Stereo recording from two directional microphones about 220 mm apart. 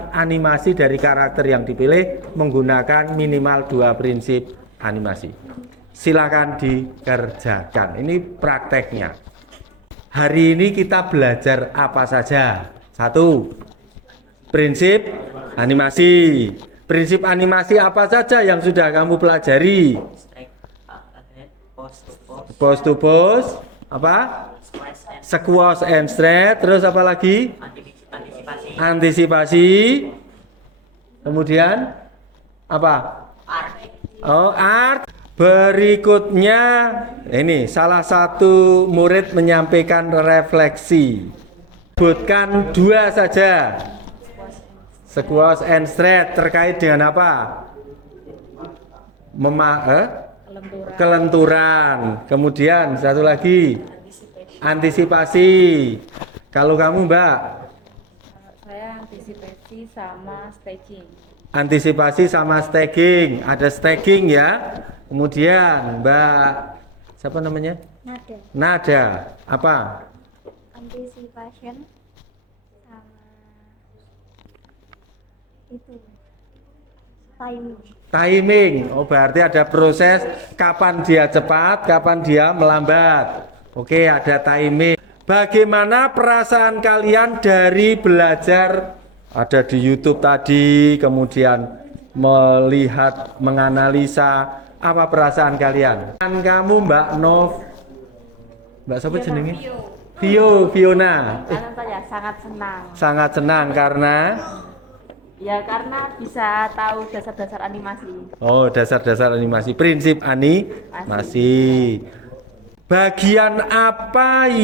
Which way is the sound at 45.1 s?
55° right (ahead or behind).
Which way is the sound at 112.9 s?
55° right (ahead or behind).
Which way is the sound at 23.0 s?
55° right (ahead or behind).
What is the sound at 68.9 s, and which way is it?
A man's voice, 60° right (ahead or behind).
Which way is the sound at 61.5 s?
55° right (ahead or behind).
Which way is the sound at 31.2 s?
50° right (ahead or behind).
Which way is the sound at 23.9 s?
60° right (ahead or behind).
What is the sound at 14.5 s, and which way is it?
A man's voice, 55° right (ahead or behind).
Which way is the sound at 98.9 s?
50° right (ahead or behind).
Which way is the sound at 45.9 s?
55° right (ahead or behind).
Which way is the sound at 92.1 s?
55° right (ahead or behind).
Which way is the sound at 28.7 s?
55° right (ahead or behind).